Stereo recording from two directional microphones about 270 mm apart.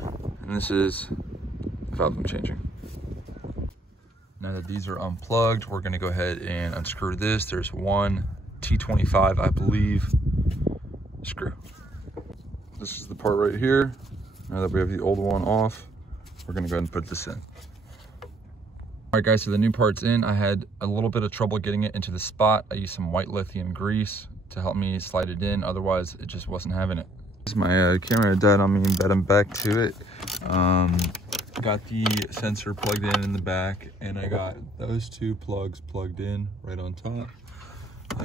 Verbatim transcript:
And this is valve I'm changing. Now that these are unplugged, we're gonna go ahead and unscrew this. There's one T twenty-five, I believe, screw. This is the part right here. Now that we have the old one off, we're gonna go ahead and put this in. All right guys, so the new part's in. I had a little bit of trouble getting it into the spot. I used some white lithium grease to help me slide it in. Otherwise, it just wasn't having it. My uh, camera died on me, but I'm back to it. Um, got the sensor plugged in in the back, and I got those two plugs plugged in right on top. I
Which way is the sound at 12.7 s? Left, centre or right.
Centre.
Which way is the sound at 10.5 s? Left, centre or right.
Centre.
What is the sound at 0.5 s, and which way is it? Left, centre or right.
Speech, centre.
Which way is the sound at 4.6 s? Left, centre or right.
Centre.